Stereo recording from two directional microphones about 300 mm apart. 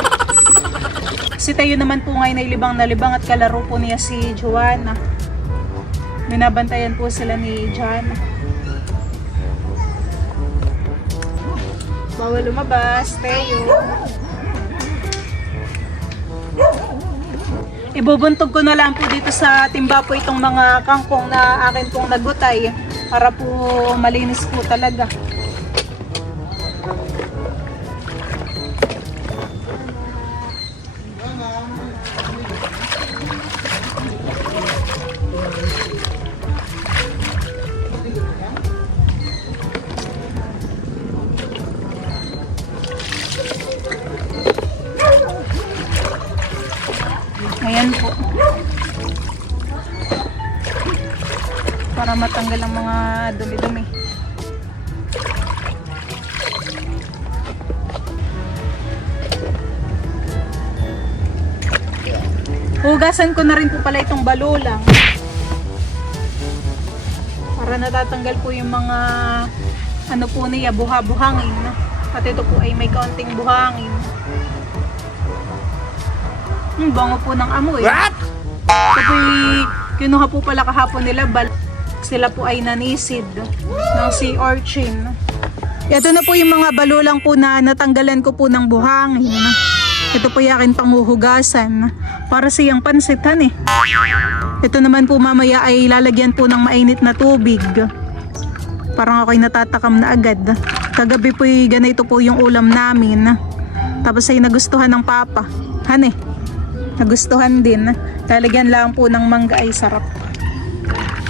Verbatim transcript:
Si Tayo naman po ngayon ay libang na libang at kalaro po niya si Joanna. Binabantayan po sila ni John. Bawal lumabas, Tayo. Ibubuntog ko na lang po dito sa timba po itong mga kangkong na akin pong nagutay para po malinis po talaga. Ayan po. Para matanggal ang mga dumi-dumi. Hugasan ko na rin po pala itong balulang. Para natatanggal po yung mga ano po niya, buha-buhangin. At ito po ay may kaunting buhangin. Hmm, bango po ng amoy. What? Ito po ay kinuha po pala kahapon nila. Sila po ay nanisid ng sea urchin. Ito na po yung mga balulang po na natanggalan ko po ng buhangin. Ito po yung aking panghuhugasan. Para siyang pansitan eh. Ito naman po mamaya ay lalagyan po ng mainit na tubig. Parang ako'y natatakam na agad. Kagabi po ay ganito po yung ulam namin. Tapos ay nagustuhan ng papa. Han eh. Nagustuhan din. Lalagyan lang po ng mangga ay sarap.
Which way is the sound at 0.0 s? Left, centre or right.
Centre.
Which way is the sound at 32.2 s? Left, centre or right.
Centre.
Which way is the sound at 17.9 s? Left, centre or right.
Centre.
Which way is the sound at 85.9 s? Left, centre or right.
Left.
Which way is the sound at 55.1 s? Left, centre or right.
Centre.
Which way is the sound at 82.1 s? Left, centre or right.
Centre.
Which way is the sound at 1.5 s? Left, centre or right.
Centre.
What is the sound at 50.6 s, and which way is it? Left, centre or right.
Music, centre.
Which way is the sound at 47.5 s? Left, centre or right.
Centre.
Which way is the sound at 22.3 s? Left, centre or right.
Centre.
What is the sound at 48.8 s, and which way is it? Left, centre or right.
Water, centre.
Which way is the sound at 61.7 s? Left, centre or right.
Centre.